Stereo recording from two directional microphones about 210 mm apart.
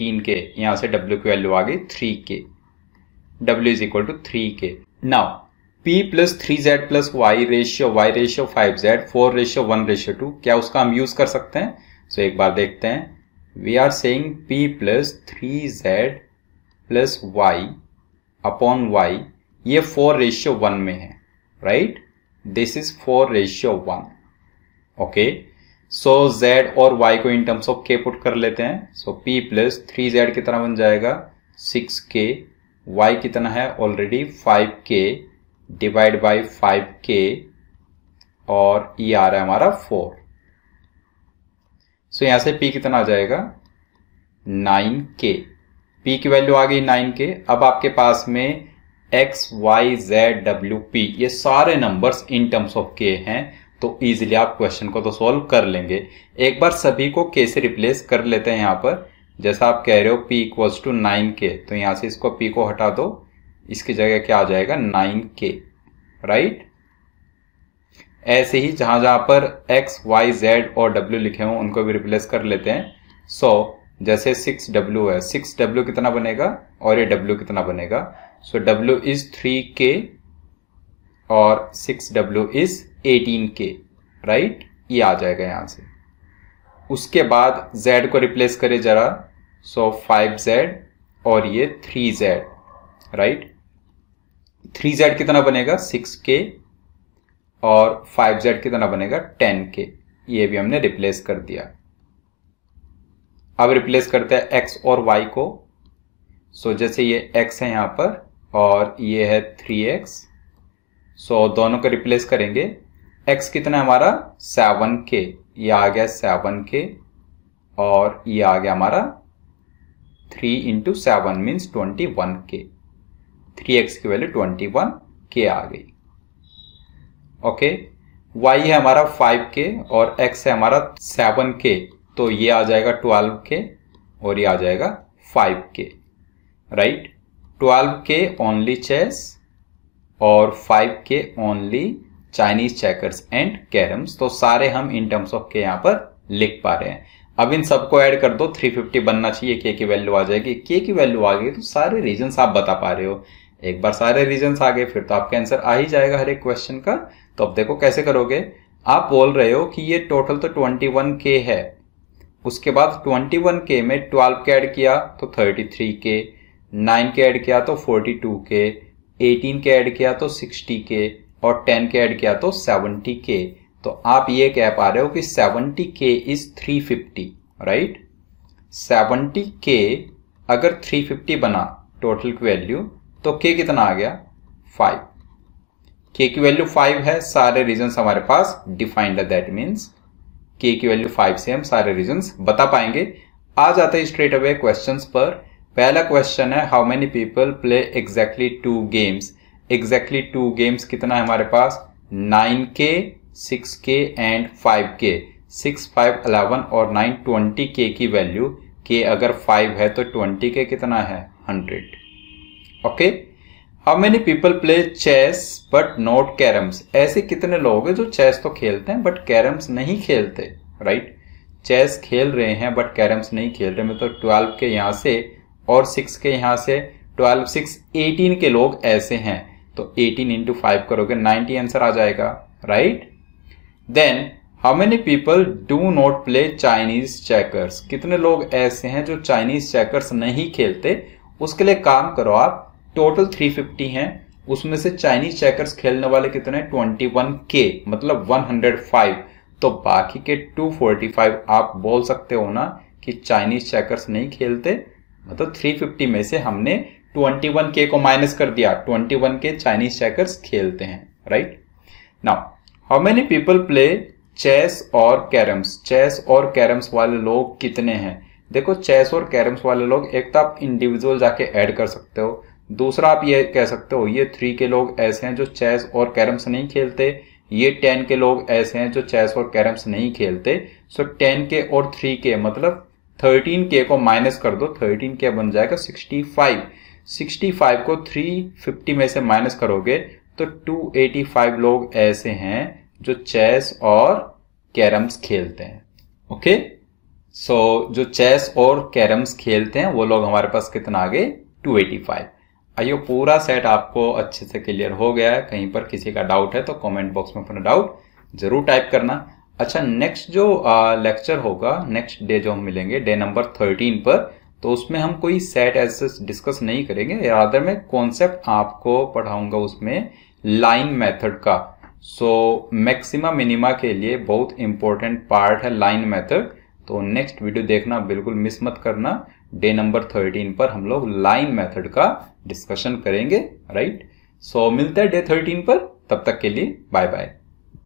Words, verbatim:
तीन के, यहाँ से W की वैल्यू आ गई थ्री के, W is equal to three के। Now P plus three Z plus Y ratio Y ratio five Z four ratio one ratio two, क्या उसका हम यूज कर सकते हैं? सो so, एक बार देखते हैं। We are saying P plus three Z plus Y upon Y, ये फोर रेशियो वन में है, right? This is four ratio one, okay. So z और y को in terms of k put कर लेते हैं। सो so, P plus three Z कितना बन जाएगा सिक्स के, y कितना है ऑलरेडी फाइव के डिवाइड बाई फाइव के, और ये आ रहा है हमारा फोर। सो so, यहां से P कितना आ जाएगा नाइन के, P की वैल्यू आ गई नाइन के। अब आपके पास में x, y, z, w, p ये सारे numbers in terms of k हैं, तो इजीली आप क्वेश्चन को तो सॉल्व कर लेंगे। एक बार सभी को k से रिप्लेस कर लेते हैं। यहाँ पर जैसा आप कह रहे हो p इक्वल्स टू नाइन के, तो यहां से इसको p को हटा दो, इसकी जगह क्या आ जाएगा नाइन के, राइट? ऐसे ही जहां जहां पर x, y, z और w लिखे हों उनको भी रिप्लेस कर लेते हैं। सो so, जैसे सिक्स डब्ल्यू है, सिक्स डब्ल्यू कितना बनेगा और ये w कितना बनेगा? सो so, w इज थ्री के और सिक्स डब्ल्यू इज एटीन के, राइट? ये आ जाएगा यहां से। उसके बाद z को रिप्लेस करें जरा, सो फाइव जेड और ये three Z, right? Three Z कितना बनेगा सिक्स के और फाइव जेड कितना बनेगा टेन के, ये भी हमने रिप्लेस कर दिया। अब रिप्लेस करते हैं x और y को। सो so, जैसे ये x है यहां पर और ये है थ्री एक्स, सो दोनों को रिप्लेस करेंगे। x कितना है हमारा सेवन के, ये आ गया सेवन के और ये आ गया हमारा three into seven means twenty one के, थ्री एक्स की वैल्यू ट्वेंटी वन के आ गई, ओके। y है हमारा फाइव के और x है हमारा सेवन के, तो ये आ जाएगा ट्वेल्व के और ये आ जाएगा फाइव के, राइट? ट्वेल्व के ओनली चेस और फाइव के ओनली चाइनीज चेकर्स एंड कैरम्स, तो सारे हम इन टर्म्स ऑफ के यहाँ पर लिख पा रहे हैं। अब इन सबको ऐड कर दो, थ्री फिफ्टी बनना चाहिए, के की वैल्यू आ जाएगी। के की वैल्यू आ गई तो सारे रीजन्स आप बता पा रहे हो। एक बार सारे रीजन्स आ गए फिर तो आपका आंसर आ ही जाएगा हर एक क्वेश्चन का। तो अब देखो कैसे करोगे। आप बोल रहे हो कि ये टोटल तो ट्वेंटी वन के है, उसके बाद ट्वेंटी वन के में ट्वेल्व के ऐड किया तो थर्टी थ्री के, नाइन के ऐड किया तो फोर्टी टू के, एटीन के ऐड किया तो सिक्सटी के और टेन के ऐड किया तो सेवेंटी के। तो आप ये कह पा रहे हो कि सेवेंटी के is three fifty, right? Seventy के अगर थ्री फिफ्टी बना टोटल की वैल्यू तो के कितना आ गया फाइव, k की वैल्यू फाइव है, सारे रीजन्स हमारे पास डिफाइंड है, दैट मीन्स k की वैल्यू फाइव से हम सारे रीजन्स बता पाएंगे। आ जाते हैं स्ट्रेट अवे क्वेश्चंस पर। पहला क्वेश्चन है how many people play exactly to games. Exactly to games कितना है हमारे पास, नाइन के, सिक्स के एंड फाइव के। सिक्स, फाइव, इलेवन और नाइन, ट्वेंटी के की वैल्यू, के अगर फाइव है तो ट्वेंटी के कितना है, hundred. Okay. How many people play chess but not कैरम्स। ऐसे कितने लोग हैं जो चेस तो खेलते हैं बट कैरम्स नहीं खेलते, राइट। चेस खेल रहे हैं बट कैरम्स नहीं खेल रहे। मतलब ट्वेल्व के यहाँ से और सिक्स के यहाँ से, ट्वेल्व, सिक्स, एटीन के लोग ऐसे हैं। तो एटीन इंटू फाइव करोगे, नाइन्टी आंसर आ जाएगा, right. Then how many people do not play Chinese checkers. कितने लोग ऐसे हैं जो चाइनीज चेकर्स नहीं खेलते। उसके लिए काम करो आप, टोटल थ्री फिफ्टी हैं, उसमें से चाइनीज चेकर्स खेलने वाले कितने, ट्वेंटी वन के, मतलब वन हंड्रेड फाइव। तो बाकी के टू फोर्टी फाइव आप बोल सकते हो ना कि चाइनीज चेकर्स नहीं खेलते। मतलब थ्री फिफ्टी में से हमने ट्वेंटी वन के को माइनस कर दिया, ट्वेंटी वन के चाइनीज चेकर्स खेलते हैं, right. Now how many people play chess और कैरम्स। चेस और कैरम्स वाले लोग कितने हैं। देखो चेस और कैरम्स वाले लोग, एक तो आप इंडिविजुअल जाके ऐड कर सकते हो, दूसरा आप ये कह सकते हो ये थ्री के लोग ऐसे हैं जो चेस और कैरम्स नहीं खेलते, ये टेन के लोग ऐसे हैं जो चेस और कैरम्स नहीं खेलते। सो टेन के और थ्री के मतलब थर्टीन के को माइनस कर दो, थर्टीन के बन जाएगा सिक्सटी फाइव। सिक्सटी फाइव को थ्री फिफ्टी में से माइनस करोगे तो टू एटी फाइव लोग ऐसे हैं जो चेस और कैरम्स खेलते हैं। ओके। सो जो चेस और कैरम्स खेलते हैं वो लोग हमारे पास कितना आ गए, टू एटी फाइव। आइए पूरा सेट आपको अच्छे से क्लियर हो गया है। कहीं पर किसी का डाउट है तो कमेंट बॉक्स में अपना डाउट जरूर टाइप करना। अच्छा, नेक्स्ट जो लेक्चर होगा, नेक्स्ट डे जो हम मिलेंगे, डे नंबर थर्टीन पर, तो उसमें हम कोई सेट ऐसे डिस्कस नहीं करेंगे, रादर मैं कॉन्सेप्ट आपको पढ़ाऊंगा उसमें लाइन मेथड का। सो मैक्सिमा मिनिमा के लिए बहुत इंपॉर्टेंट पार्ट है लाइन मेथड। तो नेक्स्ट वीडियो देखना बिल्कुल मिस मत करना। डे नंबर थर्टीन पर हम लोग लाइन मेथड का डिस्कशन करेंगे, राइट। सो मिलते हैं डे थर्टीन पर, तब तक के लिए बाय बाय।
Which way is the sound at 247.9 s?
40° left (ahead or behind).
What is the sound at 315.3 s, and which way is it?
Speech, 40° left (ahead or behind).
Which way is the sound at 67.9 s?
40° left (ahead or behind).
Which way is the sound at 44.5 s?
40° left (ahead or behind).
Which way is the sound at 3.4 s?
40° left (ahead or behind).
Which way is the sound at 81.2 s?
40° left (ahead or behind).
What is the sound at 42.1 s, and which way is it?
Speech, 40° left (ahead or behind).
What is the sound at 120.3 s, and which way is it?
Speech, 40° left (ahead or behind).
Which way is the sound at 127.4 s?
40° left (ahead or behind).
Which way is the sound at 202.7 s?
40° left (ahead or behind).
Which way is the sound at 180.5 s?
40° left (ahead or behind).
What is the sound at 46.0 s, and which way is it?
Speech, 40° left (ahead or behind).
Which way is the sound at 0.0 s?
40° left (ahead or behind).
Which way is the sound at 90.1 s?
40° left (ahead or behind).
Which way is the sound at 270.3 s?
40° left (ahead or behind).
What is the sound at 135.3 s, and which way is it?
Speech, 40° left (ahead or behind).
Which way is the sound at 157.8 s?
40° left (ahead or behind).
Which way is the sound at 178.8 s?
40° left (ahead or behind).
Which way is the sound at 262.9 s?
40° left (ahead or behind).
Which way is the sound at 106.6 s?
40° left (ahead or behind).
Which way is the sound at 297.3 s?
40° left (ahead or behind).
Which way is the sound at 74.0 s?
40° left (ahead or behind).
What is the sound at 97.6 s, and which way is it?
Speech, 40° left (ahead or behind).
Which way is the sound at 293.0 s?
40° left (ahead or behind).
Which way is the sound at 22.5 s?
40° left (ahead or behind).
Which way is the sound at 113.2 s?
40° left (ahead or behind).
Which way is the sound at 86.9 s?
40° left (ahead or behind).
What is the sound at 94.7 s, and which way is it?
Speech, 40° left (ahead or behind).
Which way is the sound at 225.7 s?
40° left (ahead or behind).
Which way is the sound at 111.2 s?
40° left (ahead or behind).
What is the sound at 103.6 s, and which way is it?
Speech, 40° left (ahead or behind).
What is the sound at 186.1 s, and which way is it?
Speech, 40° left (ahead or behind).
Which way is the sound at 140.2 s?
40° left (ahead or behind).